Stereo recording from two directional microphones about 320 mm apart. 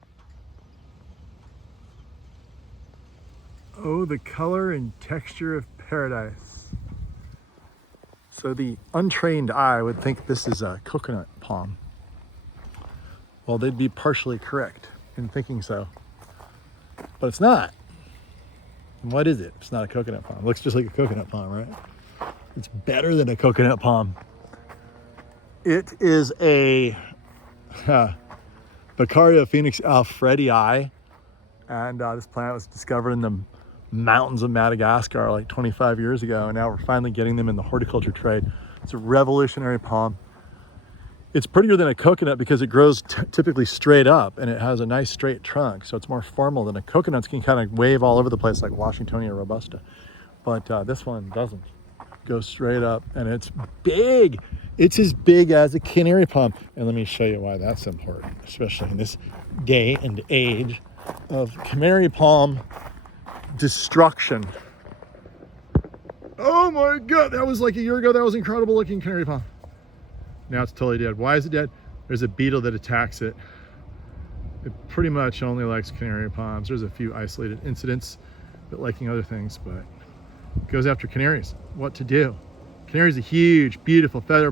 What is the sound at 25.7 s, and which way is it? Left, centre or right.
Speech, centre.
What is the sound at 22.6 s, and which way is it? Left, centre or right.
Speech, left.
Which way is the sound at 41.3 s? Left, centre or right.
Centre.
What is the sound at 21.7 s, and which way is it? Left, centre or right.
Walk, centre.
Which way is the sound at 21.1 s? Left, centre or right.
Left.